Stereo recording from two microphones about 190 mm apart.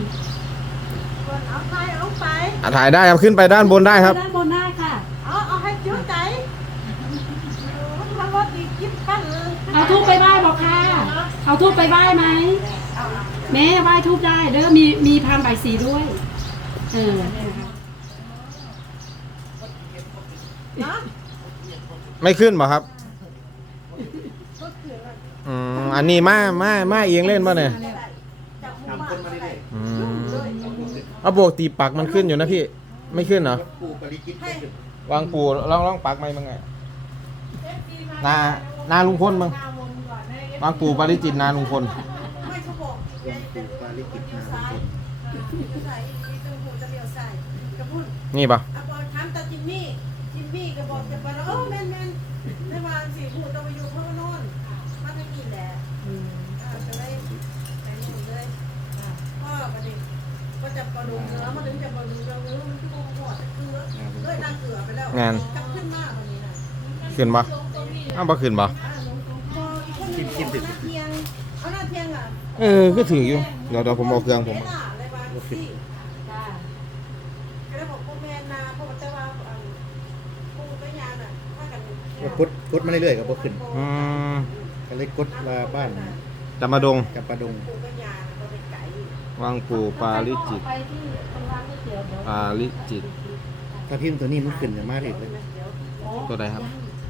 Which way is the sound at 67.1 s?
10° right (ahead or behind).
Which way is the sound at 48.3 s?
10° right (ahead or behind).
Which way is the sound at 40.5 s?
20° right (ahead or behind).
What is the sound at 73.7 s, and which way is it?
A man's voice, 10° left (ahead or behind).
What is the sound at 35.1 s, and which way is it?
A man's voice, 10° right (ahead or behind).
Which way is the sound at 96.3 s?
5° left (ahead or behind).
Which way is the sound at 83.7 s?
5° left (ahead or behind).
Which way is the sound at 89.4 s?
5° left (ahead or behind).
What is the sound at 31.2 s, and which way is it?
A man's voice, 15° right (ahead or behind).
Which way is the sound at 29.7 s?
15° right (ahead or behind).